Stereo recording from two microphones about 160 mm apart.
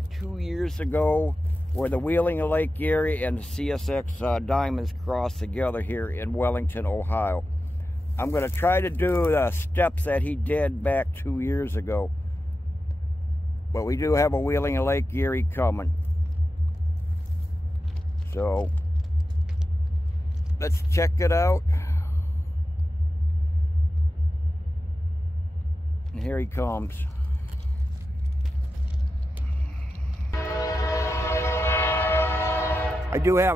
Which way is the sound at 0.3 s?
Centre (ahead or behind).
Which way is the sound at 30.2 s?
20° left (ahead or behind).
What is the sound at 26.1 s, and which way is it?
Speech, 5° left (ahead or behind).